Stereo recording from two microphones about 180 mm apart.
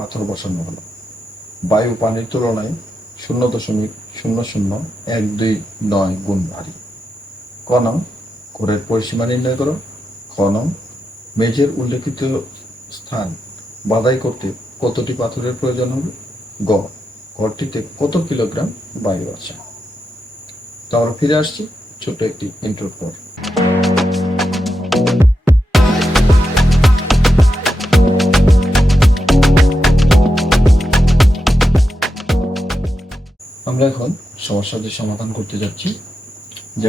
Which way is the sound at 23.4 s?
Centre (ahead or behind).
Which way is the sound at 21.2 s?
25° left (ahead or behind).